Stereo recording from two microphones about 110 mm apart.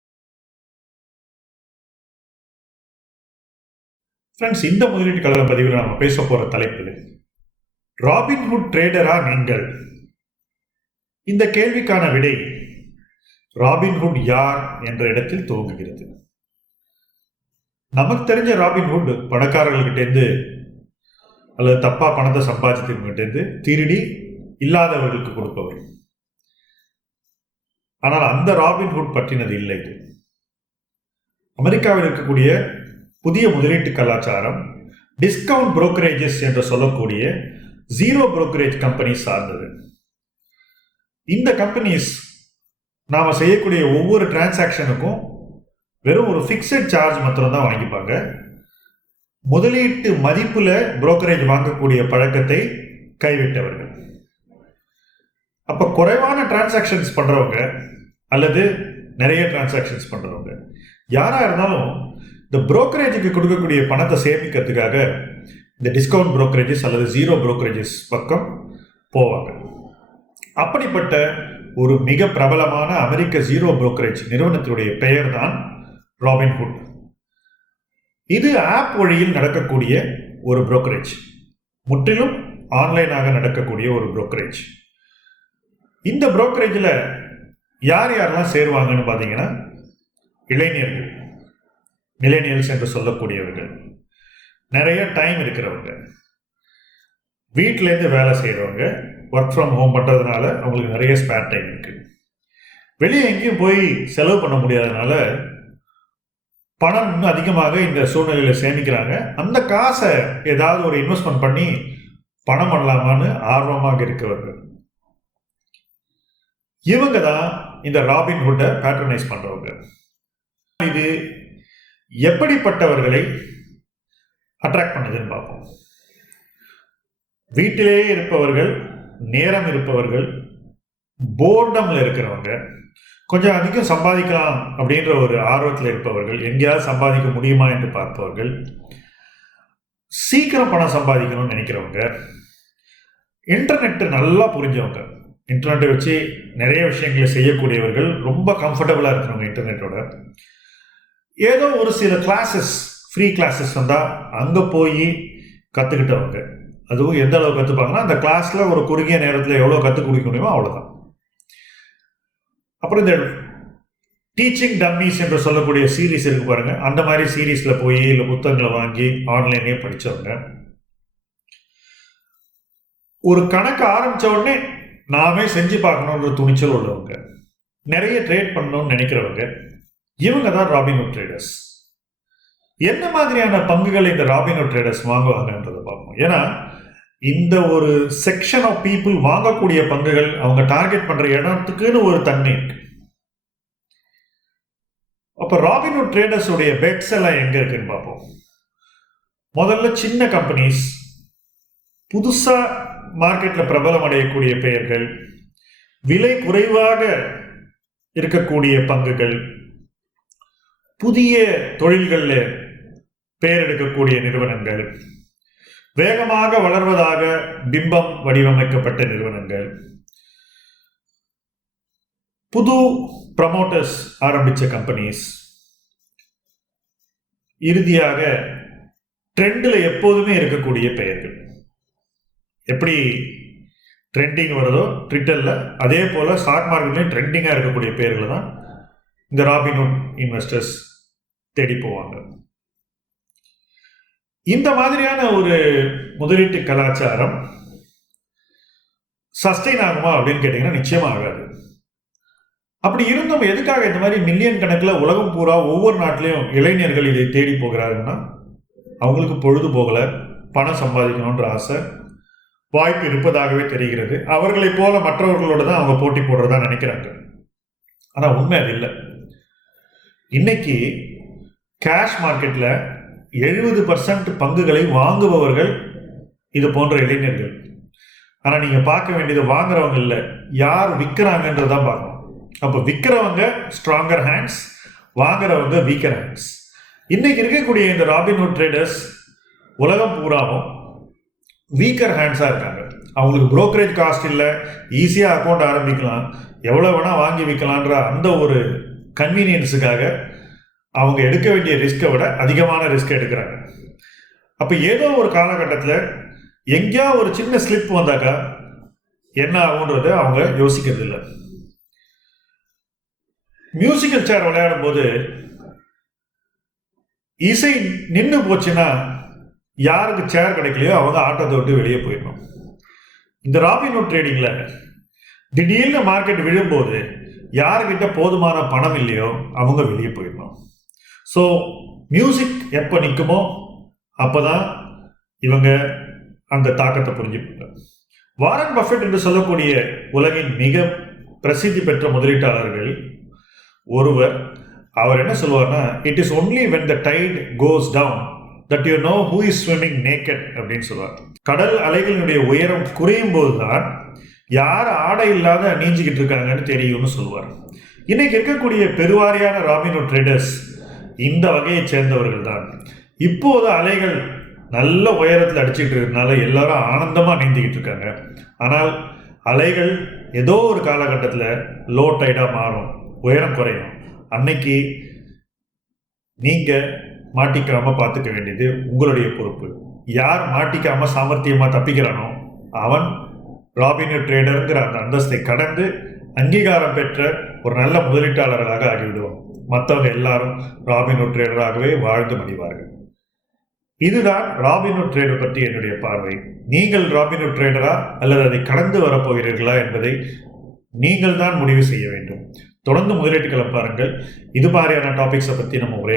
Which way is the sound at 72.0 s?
15° right (ahead or behind).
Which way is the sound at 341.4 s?
20° right (ahead or behind).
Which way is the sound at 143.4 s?
20° right (ahead or behind).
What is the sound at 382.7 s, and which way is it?
A man's voice, 20° right (ahead or behind).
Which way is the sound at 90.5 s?
15° right (ahead or behind).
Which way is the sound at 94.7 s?
20° right (ahead or behind).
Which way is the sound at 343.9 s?
25° right (ahead or behind).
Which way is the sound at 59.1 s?
15° right (ahead or behind).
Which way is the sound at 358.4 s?
15° right (ahead or behind).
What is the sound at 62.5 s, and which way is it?
Speech, 20° right (ahead or behind).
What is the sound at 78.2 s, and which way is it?
A man's voice, 20° right (ahead or behind).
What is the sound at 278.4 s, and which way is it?
A man's voice, 20° right (ahead or behind).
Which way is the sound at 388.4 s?
30° right (ahead or behind).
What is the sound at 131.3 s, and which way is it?
A man's voice, 15° right (ahead or behind).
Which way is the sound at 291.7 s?
15° right (ahead or behind).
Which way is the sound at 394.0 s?
20° right (ahead or behind).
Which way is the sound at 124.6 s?
25° right (ahead or behind).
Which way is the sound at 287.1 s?
15° right (ahead or behind).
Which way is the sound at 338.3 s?
20° right (ahead or behind).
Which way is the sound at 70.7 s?
15° right (ahead or behind).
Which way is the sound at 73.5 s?
25° right (ahead or behind).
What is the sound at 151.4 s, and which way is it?
Speech, 15° right (ahead or behind).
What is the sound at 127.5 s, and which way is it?
A man's voice, 20° right (ahead or behind).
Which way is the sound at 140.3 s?
20° right (ahead or behind).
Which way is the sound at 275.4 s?
10° right (ahead or behind).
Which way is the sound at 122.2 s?
20° right (ahead or behind).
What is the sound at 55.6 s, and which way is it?
Speech, 15° right (ahead or behind).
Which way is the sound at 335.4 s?
20° right (ahead or behind).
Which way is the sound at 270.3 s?
15° right (ahead or behind).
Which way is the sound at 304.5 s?
15° right (ahead or behind).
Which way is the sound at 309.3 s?
15° right (ahead or behind).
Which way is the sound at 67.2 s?
25° right (ahead or behind).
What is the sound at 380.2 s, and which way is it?
A man's voice, 20° right (ahead or behind).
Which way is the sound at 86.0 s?
15° right (ahead or behind).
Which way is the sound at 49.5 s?
20° right (ahead or behind).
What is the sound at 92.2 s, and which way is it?
A man's voice, 20° right (ahead or behind).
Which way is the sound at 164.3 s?
15° right (ahead or behind).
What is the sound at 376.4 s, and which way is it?
A man's voice, 20° right (ahead or behind).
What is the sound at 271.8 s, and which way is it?
A man's voice, 15° right (ahead or behind).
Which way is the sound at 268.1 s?
20° right (ahead or behind).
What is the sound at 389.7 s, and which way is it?
A man's voice, 15° right (ahead or behind).